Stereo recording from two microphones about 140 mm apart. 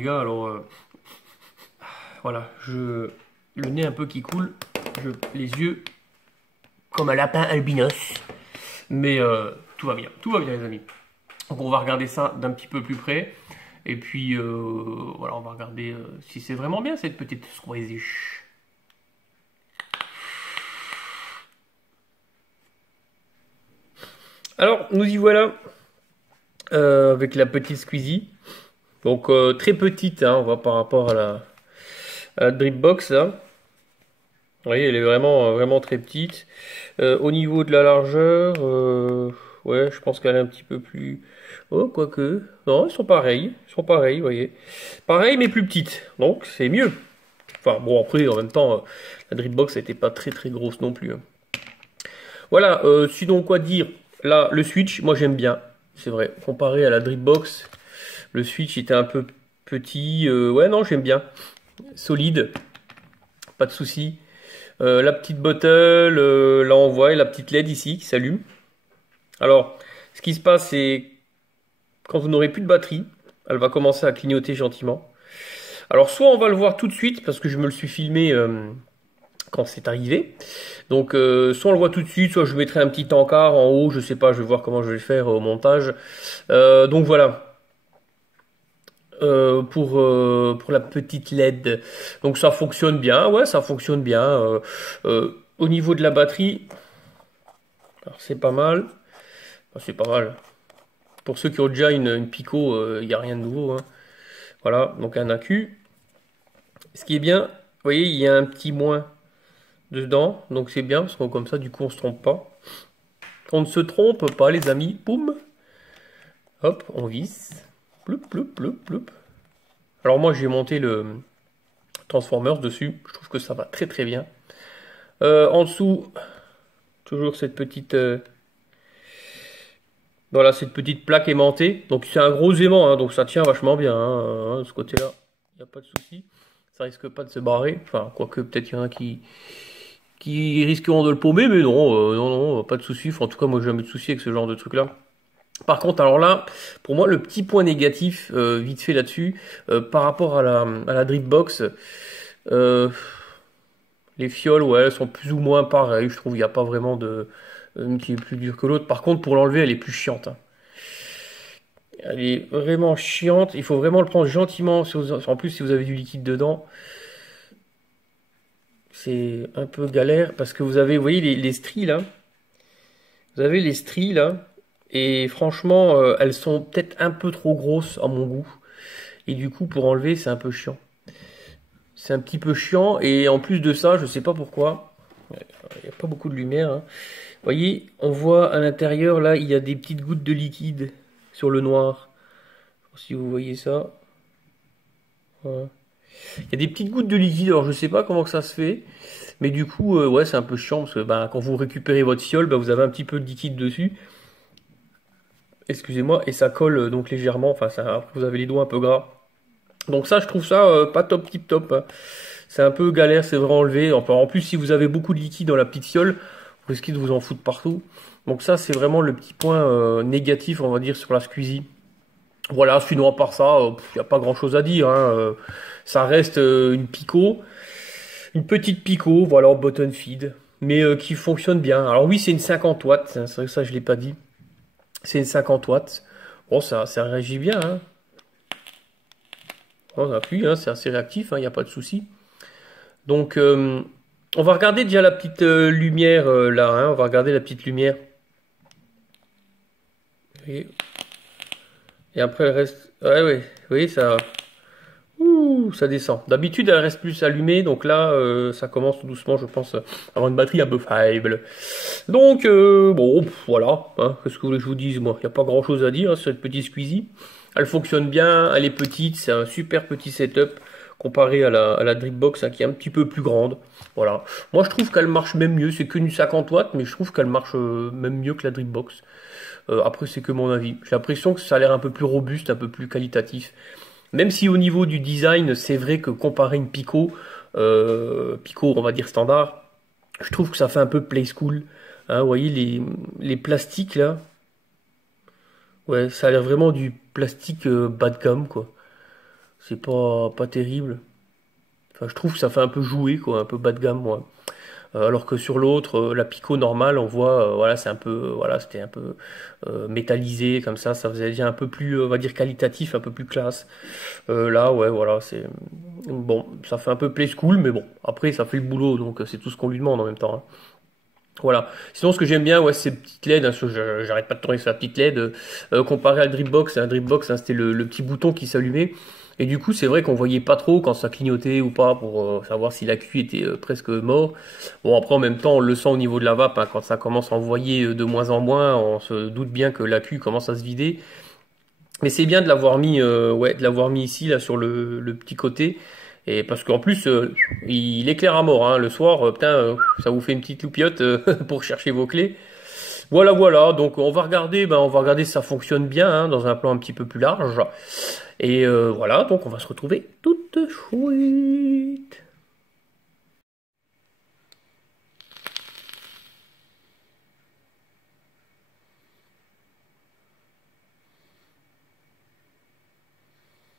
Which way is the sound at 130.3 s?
Centre (ahead or behind).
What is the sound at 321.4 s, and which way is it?
Speech, 5° right (ahead or behind).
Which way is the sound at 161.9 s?
Centre (ahead or behind).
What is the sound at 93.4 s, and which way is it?
Speech, 5° right (ahead or behind).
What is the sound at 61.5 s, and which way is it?
Speech, 10° right (ahead or behind).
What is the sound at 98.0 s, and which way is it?
Speech, centre (ahead or behind).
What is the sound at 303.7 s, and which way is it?
Speech, 10° right (ahead or behind).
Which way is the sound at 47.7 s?
Centre (ahead or behind).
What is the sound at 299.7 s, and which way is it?
Speech, 5° right (ahead or behind).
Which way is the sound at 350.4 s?
5° right (ahead or behind).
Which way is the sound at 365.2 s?
20° right (ahead or behind).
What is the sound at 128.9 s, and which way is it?
Wheeze, centre (ahead or behind).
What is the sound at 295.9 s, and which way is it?
Speech, 5° right (ahead or behind).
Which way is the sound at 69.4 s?
Centre (ahead or behind).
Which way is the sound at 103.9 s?
5° right (ahead or behind).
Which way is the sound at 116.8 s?
5° right (ahead or behind).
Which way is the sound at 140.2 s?
Centre (ahead or behind).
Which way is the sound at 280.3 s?
5° right (ahead or behind).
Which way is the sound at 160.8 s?
5° right (ahead or behind).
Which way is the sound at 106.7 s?
5° right (ahead or behind).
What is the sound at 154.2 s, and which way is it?
Speech, 10° right (ahead or behind).